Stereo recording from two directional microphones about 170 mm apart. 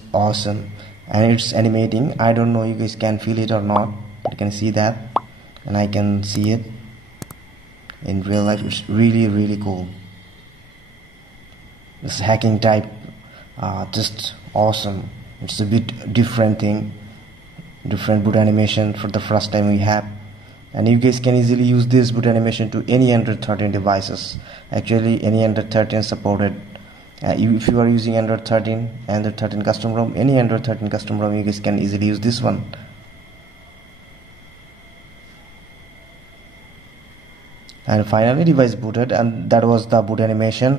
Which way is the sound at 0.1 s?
25° right (ahead or behind).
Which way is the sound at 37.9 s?
30° right (ahead or behind).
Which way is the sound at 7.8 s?
30° right (ahead or behind).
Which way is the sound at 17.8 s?
30° right (ahead or behind).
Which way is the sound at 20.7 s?
30° right (ahead or behind).